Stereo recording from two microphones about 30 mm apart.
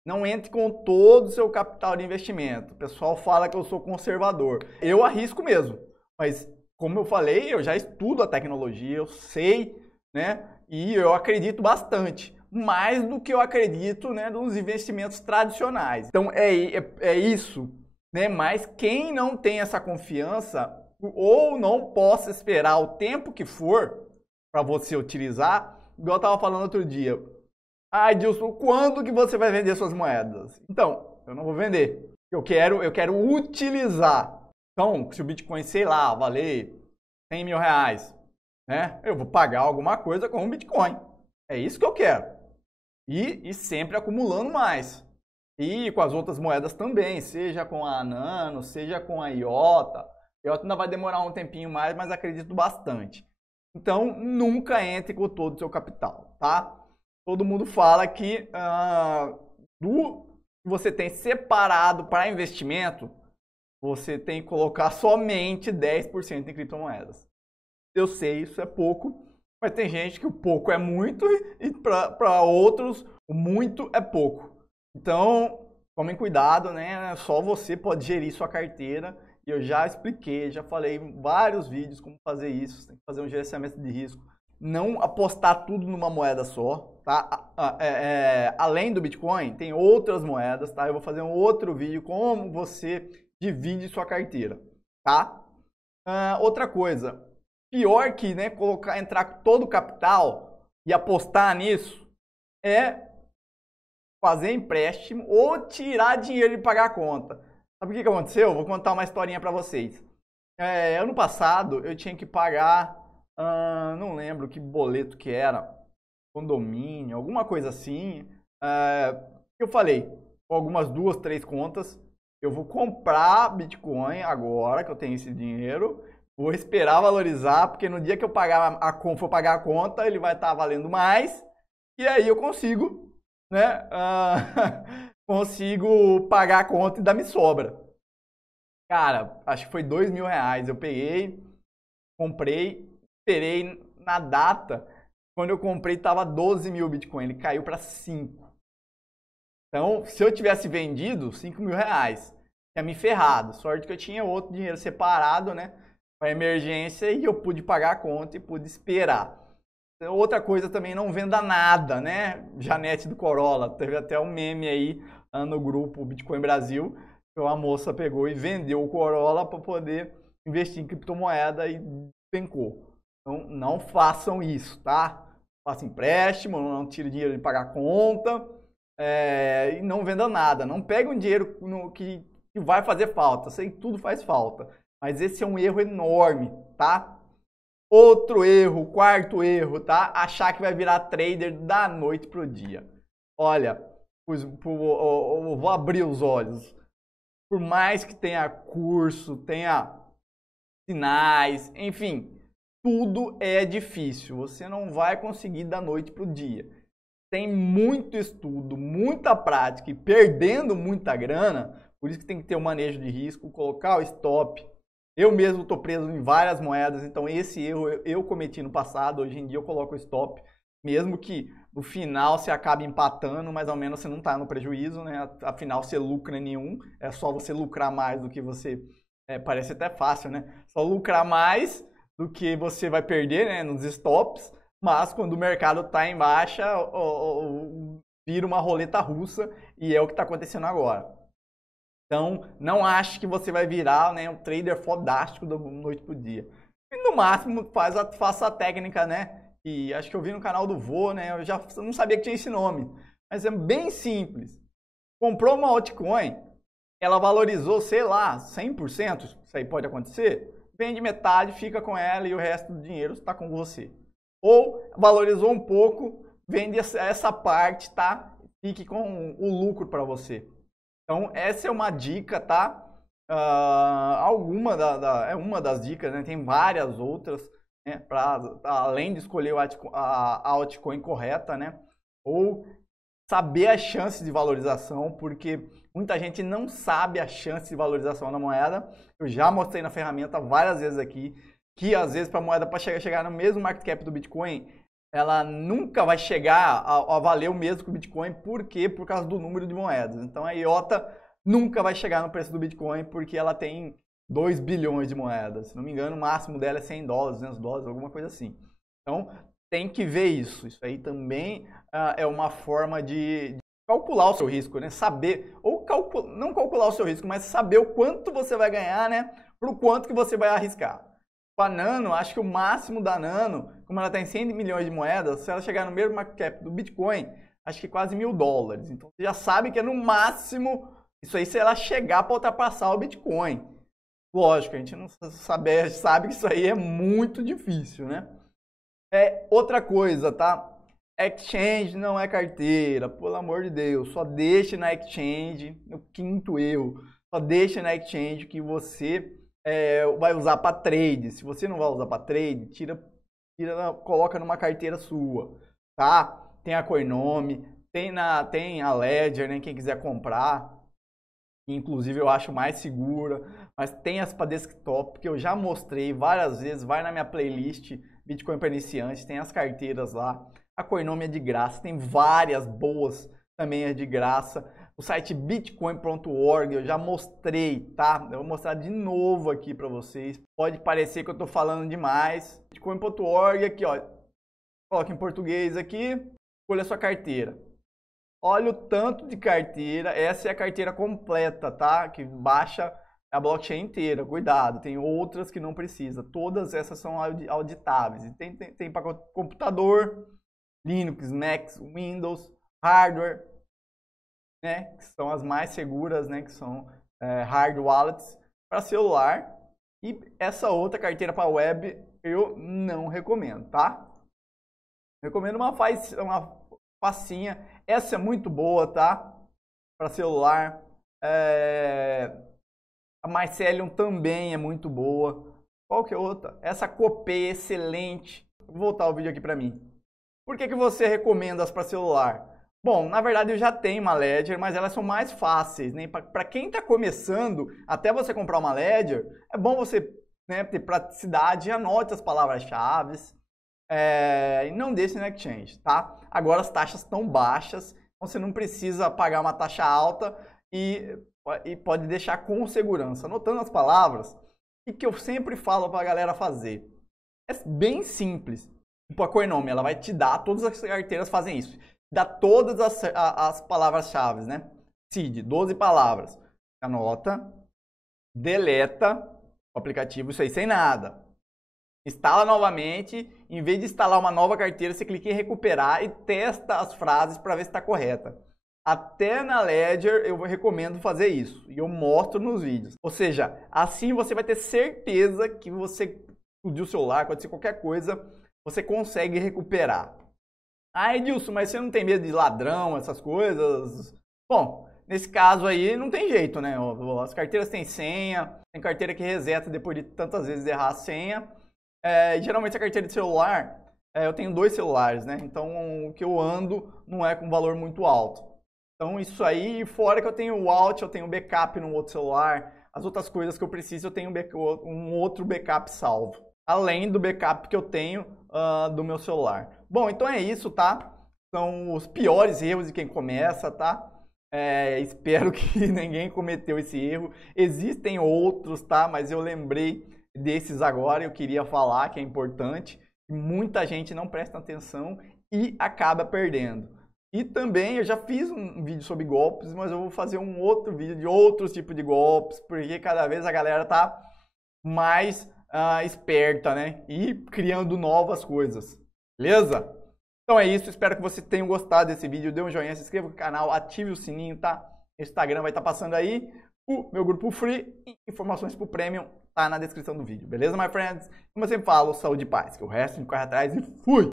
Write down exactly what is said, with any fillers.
Não entre com todo o seu capital de investimento. O pessoal fala que eu sou conservador. Eu arrisco mesmo. Mas, como eu falei, eu já estudo a tecnologia, eu sei, né? E eu acredito bastante. Mais do que eu acredito, né, nos investimentos tradicionais. Então, é, é, é isso. Né? Mas quem não tem essa confiança ou não possa esperar o tempo que for para você utilizar, igual eu estava falando outro dia. Ah, Edilson, quando que você vai vender suas moedas? Então, eu não vou vender. Eu quero, eu quero utilizar. Então, se o Bitcoin, sei lá, valer cem mil reais, né? Eu vou pagar alguma coisa com o Bitcoin. É isso que eu quero. E, e sempre acumulando mais. E com as outras moedas também, seja com a Nano, seja com a I O T A. I O T A ainda vai demorar um tempinho mais, mas acredito bastante. Então, nunca entre com todo o seu capital, tá? Todo mundo fala que uh, do que você tem separado para investimento, você tem que colocar somente dez por cento em criptomoedas. Eu sei, isso é pouco, mas tem gente que o pouco é muito e para outros o muito é pouco. Então, tomem cuidado, né? Só você pode gerir sua carteira. E eu já expliquei, já falei em vários vídeos como fazer isso. Você tem que fazer um gerenciamento de risco. Não apostar tudo numa moeda só, tá? É, é, além do Bitcoin, tem outras moedas, tá? Eu vou fazer um outro vídeo como você divide sua carteira, tá? Ah, outra coisa, pior que, né, colocar, entrar com todo o capital e apostar nisso é fazer empréstimo ou tirar dinheiro e pagar a conta. Sabe o que que aconteceu? Eu vou contar uma historinha para vocês. É, ano passado eu tinha que pagar Uh, não lembro que boleto que era, condomínio, alguma coisa assim. Uh, eu falei, com algumas duas, três contas, eu vou comprar Bitcoin agora que eu tenho esse dinheiro, vou esperar valorizar, porque no dia que eu pagar a, a, for pagar a conta, ele vai estar valendo mais, e aí eu consigo, né, uh, consigo pagar a conta e dar me sobra. Cara, acho que foi dois mil reais, eu peguei, comprei, esperei na data, quando eu comprei estava doze mil Bitcoin, ele caiu para cinco. Então, se eu tivesse vendido cinco mil reais, tinha me ferrado. Sorte que eu tinha outro dinheiro separado, né, para emergência, e eu pude pagar a conta e pude esperar. Outra coisa também, não venda nada, né? Janete do Corolla, teve até um meme aí no grupo Bitcoin Brasil, que uma moça pegou e vendeu o Corolla para poder investir em criptomoeda e pencou. Então, não façam isso, tá? Faça empréstimo, não tire dinheiro de pagar conta, é, e não venda nada. Não pegue um dinheiro no, que, que vai fazer falta. Sei que tudo faz falta, mas esse é um erro enorme, tá? Outro erro, quarto erro, tá? Achar que vai virar trader da noite pro dia. Olha, pus, pus, eu vou abrir os olhos. Por mais que tenha curso, tenha sinais, enfim... Tudo é difícil, você não vai conseguir da noite para o dia. Tem muito estudo, muita prática e perdendo muita grana, por isso que tem que ter um manejo de risco, colocar o stop. Eu mesmo estou preso em várias moedas, então esse erro eu cometi no passado, hoje em dia eu coloco o stop. Mesmo que no final você acabe empatando, mas ao menos você não está no prejuízo, né? Afinal você lucra nenhum, é só você lucrar mais do que você... É, parece até fácil, né? Só lucrar mais... do que você vai perder, né, nos stops, mas quando o mercado está em baixa, ó, ó, vira uma roleta russa e é o que está acontecendo agora. Então, não ache que você vai virar, né, um trader fodástico da noite para o dia. E no máximo, faz a, faça a técnica, né, e acho que eu vi no canal do Vô, né, eu já não sabia que tinha esse nome, mas é bem simples. Comprou uma altcoin, ela valorizou, sei lá, cem por cento, isso aí pode acontecer, vende metade, fica com ela e o resto do dinheiro está com você. Ou valorizou um pouco, vende essa parte, tá? Fique com o lucro para você. Então, essa é uma dica, tá? Uh, alguma da, da, é uma das dicas, né? Tem várias outras, né? Pra, além de escolher a altcoin correta, né? Ou saber a chance de valorização, porque muita gente não sabe a chance de valorização na moeda. Eu já mostrei na ferramenta várias vezes aqui, que às vezes para a moeda para chegar, chegar no mesmo market cap do Bitcoin, ela nunca vai chegar a, a valer o mesmo que o Bitcoin. Por quê? Por causa do número de moedas. Então a I O T A nunca vai chegar no preço do Bitcoin, porque ela tem dois bilhões de moedas. Se não me engano, o máximo dela é cem dólares, duzentos dólares, alguma coisa assim. Então tem que ver isso. Isso aí também uh, é uma forma de, de calcular o seu risco, né? Saber, ou calcul, não calcular o seu risco, mas saber o quanto você vai ganhar, né? Para o quanto que você vai arriscar. A Nano, acho que o máximo da Nano, como ela tem cem milhões de moedas, se ela chegar no mesmo market cap do Bitcoin, acho que quase mil dólares. Então você já sabe que é no máximo, isso aí se ela chegar para ultrapassar o Bitcoin. Lógico, a gente não sabe, sabe que isso aí é muito difícil, né? É, outra coisa, tá? Exchange não é carteira, pelo amor de Deus. Só deixe na exchange, o quinto erro, só deixe na exchange que você é, vai usar para trade. Se você não vai usar para trade, tira, tira, coloca numa carteira sua, tá? Tem a Coinome, tem, na, tem a Ledger, né? Quem quiser comprar. Inclusive eu acho mais segura, mas tem as para desktop, que eu já mostrei várias vezes. Vai na minha playlist Bitcoin para iniciantes, tem as carteiras lá. A Coinome é de graça, tem várias boas também é de graça. O site bitcoin ponto org eu já mostrei, tá? Eu vou mostrar de novo aqui para vocês. Pode parecer que eu tô falando demais. bitcoin ponto org aqui, ó. Coloca em português aqui, escolha a sua carteira. Olha o tanto de carteira, essa é a carteira completa, tá? Que baixa a blockchain inteira, cuidado, tem outras que não precisa. Todas essas são auditáveis. Tem, tem, tem para computador, Linux, Mac, Windows, hardware, né? Que são as mais seguras, né? Que são é, hard wallets para celular. E essa outra carteira para web eu não recomendo, tá? Recomendo uma, faz, uma facinha. Essa é muito boa, tá? Para celular. É... A Mycelium também é muito boa. Qual que é outra? Essa Copay é excelente. Vou voltar o vídeo aqui para mim. Por que que você recomenda as para celular? Bom, na verdade eu já tenho uma Ledger, mas elas são mais fáceis, né? Para quem está começando, até você comprar uma Ledger, é bom você, né, ter praticidade, anote as palavras-chave. É, e não deixe no exchange, tá? Agora as taxas estão baixas, então você não precisa pagar uma taxa alta e, e pode deixar com segurança. Anotando as palavras, o que eu sempre falo para a galera fazer? É bem simples. Tipo a Coinome, ela vai te dar, todas as carteiras fazem isso, dá todas as, as palavras-chave, né? S I D, doze palavras. Anota, deleta o aplicativo, isso aí sem nada. Instala novamente, em vez de instalar uma nova carteira, você clica em recuperar e testa as frases para ver se está correta. Até na Ledger eu recomendo fazer isso e eu mostro nos vídeos. Ou seja, assim você vai ter certeza que você explodiu o celular, acontecer qualquer coisa, você consegue recuperar. Ah, Edilson, mas você não tem medo de ladrão, essas coisas? Bom, nesse caso aí não tem jeito, né? As carteiras têm senha, tem carteira que reseta depois de tantas vezes errar a senha. É, geralmente a carteira de celular, é, eu tenho dois celulares, né? Então o que eu ando não é com valor muito alto. Então isso aí, fora que eu tenho o alt, eu tenho backup no outro celular, as outras coisas que eu preciso eu tenho um outro backup salvo. Além do backup que eu tenho uh, do meu celular. Bom, então é isso, tá? São os piores erros de quem começa, tá? É, espero que ninguém cometeu esse erro. Existem outros, tá? Mas eu lembrei desses agora, eu queria falar que é importante. Muita gente não presta atenção e acaba perdendo. E também eu já fiz um vídeo sobre golpes, mas eu vou fazer um outro vídeo de outros tipos de golpes, porque cada vez a galera tá mais uh, esperta, né? E criando novas coisas. Beleza? Então é isso, espero que você tenha gostado desse vídeo. Dê um joinha, se inscreva no canal, ative o sininho, tá? O Instagram vai estar passando aí. O meu grupo free e informações pro Premium tá na descrição do vídeo. Beleza, my friends? Como eu sempre falo, saúde e paz. Que o resto a gente corre atrás e fui!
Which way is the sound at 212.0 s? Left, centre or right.
Centre.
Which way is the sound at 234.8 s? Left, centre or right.
Centre.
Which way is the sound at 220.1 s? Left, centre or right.
Centre.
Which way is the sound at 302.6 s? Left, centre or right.
Centre.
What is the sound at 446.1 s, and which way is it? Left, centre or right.
Speech, centre.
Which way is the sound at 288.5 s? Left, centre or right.
Centre.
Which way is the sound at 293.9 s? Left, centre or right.
Centre.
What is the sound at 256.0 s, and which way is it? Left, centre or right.
Speech, centre.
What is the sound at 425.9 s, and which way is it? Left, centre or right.
Speech, centre.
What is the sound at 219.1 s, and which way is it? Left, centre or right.
Speech, centre.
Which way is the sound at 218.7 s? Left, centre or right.
Centre.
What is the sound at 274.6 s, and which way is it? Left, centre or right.
Speech, centre.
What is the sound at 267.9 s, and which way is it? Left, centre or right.
Speech, centre.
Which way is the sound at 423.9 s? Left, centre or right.
Centre.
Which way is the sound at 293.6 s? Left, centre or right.
Centre.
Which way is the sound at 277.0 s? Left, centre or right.
Centre.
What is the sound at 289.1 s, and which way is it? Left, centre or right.
Speech, centre.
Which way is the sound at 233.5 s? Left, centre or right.
Centre.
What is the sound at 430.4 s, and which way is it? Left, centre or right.
Speech, centre.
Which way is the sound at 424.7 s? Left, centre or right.
Centre.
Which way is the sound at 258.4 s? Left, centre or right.
Centre.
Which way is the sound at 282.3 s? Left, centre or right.
Centre.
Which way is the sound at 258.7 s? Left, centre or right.
Centre.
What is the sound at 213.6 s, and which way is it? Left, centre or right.
Speech, centre.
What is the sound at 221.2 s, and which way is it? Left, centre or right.
Speech, centre.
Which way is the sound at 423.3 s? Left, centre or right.
Centre.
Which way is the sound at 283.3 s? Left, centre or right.
Centre.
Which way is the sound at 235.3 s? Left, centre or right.
Centre.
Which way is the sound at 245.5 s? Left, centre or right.
Centre.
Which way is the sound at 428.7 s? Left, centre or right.
Centre.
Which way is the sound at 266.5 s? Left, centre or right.
Centre.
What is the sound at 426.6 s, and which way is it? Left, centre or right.
Speech, centre.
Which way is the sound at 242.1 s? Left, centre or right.
Centre.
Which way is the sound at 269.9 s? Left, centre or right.
Centre.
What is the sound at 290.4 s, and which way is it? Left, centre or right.
Speech, centre.